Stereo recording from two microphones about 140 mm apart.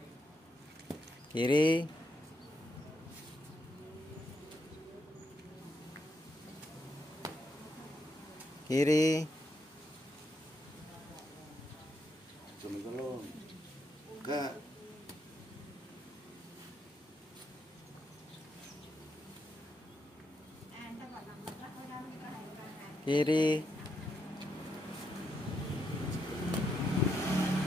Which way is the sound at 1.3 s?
35° left (ahead or behind).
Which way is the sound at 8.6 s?
25° left (ahead or behind).